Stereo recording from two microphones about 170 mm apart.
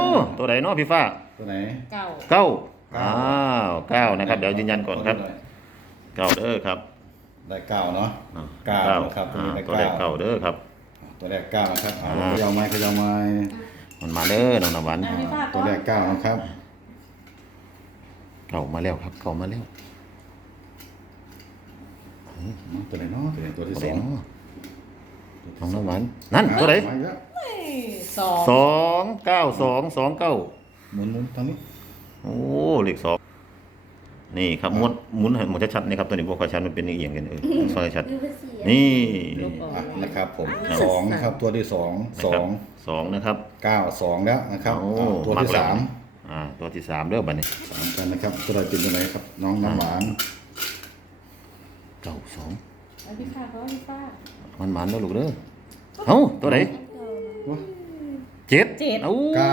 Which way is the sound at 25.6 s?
5° left (ahead or behind).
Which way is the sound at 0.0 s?
10° left (ahead or behind).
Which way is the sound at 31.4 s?
50° right (ahead or behind).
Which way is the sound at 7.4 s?
60° right (ahead or behind).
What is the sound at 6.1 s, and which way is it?
A man's voice, centre (ahead or behind).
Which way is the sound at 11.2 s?
55° right (ahead or behind).